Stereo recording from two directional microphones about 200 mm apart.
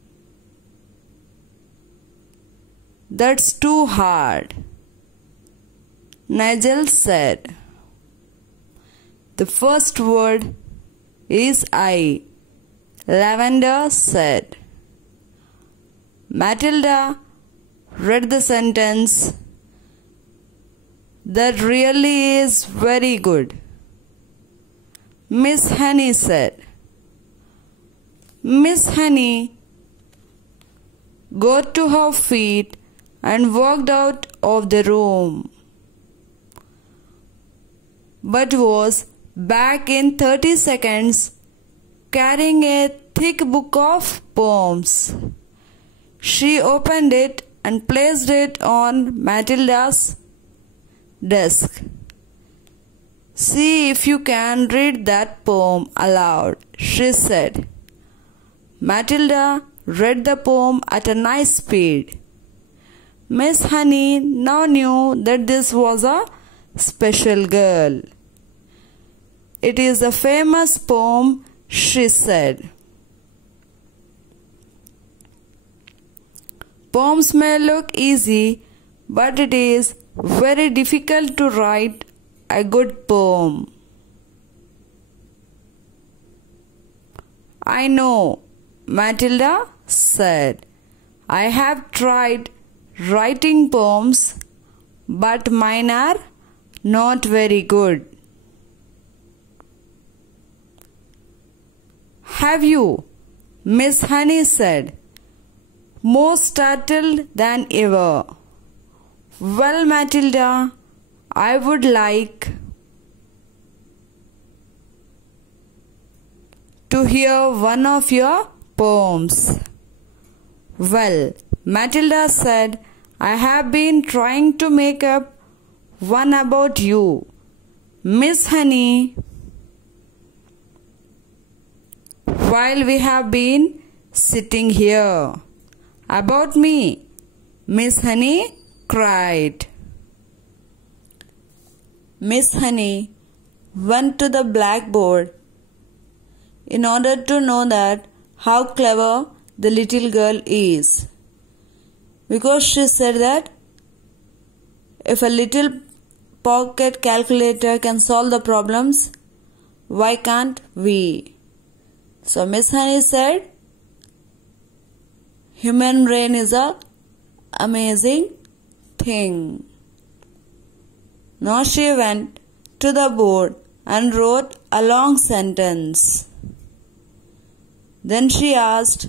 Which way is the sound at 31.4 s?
40° right (ahead or behind).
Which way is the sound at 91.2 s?
50° right (ahead or behind).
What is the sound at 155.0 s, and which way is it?
A woman's voice, 30° right (ahead or behind).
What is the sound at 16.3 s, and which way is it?
Speech, 45° right (ahead or behind).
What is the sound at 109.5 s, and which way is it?
Speech, 45° right (ahead or behind).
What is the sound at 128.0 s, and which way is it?
A woman's voice, 40° right (ahead or behind).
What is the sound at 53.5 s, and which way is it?
Speech, 45° right (ahead or behind).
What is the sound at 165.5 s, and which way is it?
A woman's voice, 30° right (ahead or behind).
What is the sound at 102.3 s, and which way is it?
A woman's voice, 45° right (ahead or behind).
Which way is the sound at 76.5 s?
45° right (ahead or behind).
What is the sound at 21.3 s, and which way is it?
Speech, 45° right (ahead or behind).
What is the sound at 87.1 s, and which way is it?
Quack, 50° right (ahead or behind).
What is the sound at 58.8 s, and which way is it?
Speech, 45° right (ahead or behind).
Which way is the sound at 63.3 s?
45° right (ahead or behind).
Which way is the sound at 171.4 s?
30° right (ahead or behind).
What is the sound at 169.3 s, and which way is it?
A woman's voice, 25° right (ahead or behind).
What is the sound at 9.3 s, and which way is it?
Speech, 40° right (ahead or behind).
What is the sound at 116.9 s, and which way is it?
A woman's voice, 45° right (ahead or behind).